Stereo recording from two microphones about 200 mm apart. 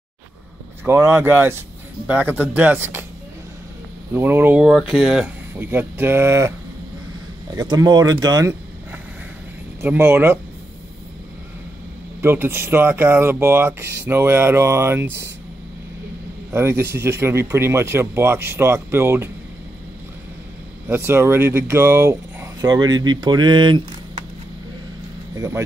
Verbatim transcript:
What's going on, guys? Back at the desk. Doing a little work here. We got uh I got the motor done. The motor. Built it stock out of the box, no add-ons. I think this is just going to be pretty much a box stock build. That's all ready to go. It's all ready to be put in. I got my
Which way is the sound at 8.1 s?
20° right (ahead or behind).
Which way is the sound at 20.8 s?
10° right (ahead or behind).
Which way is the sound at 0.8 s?
10° right (ahead or behind).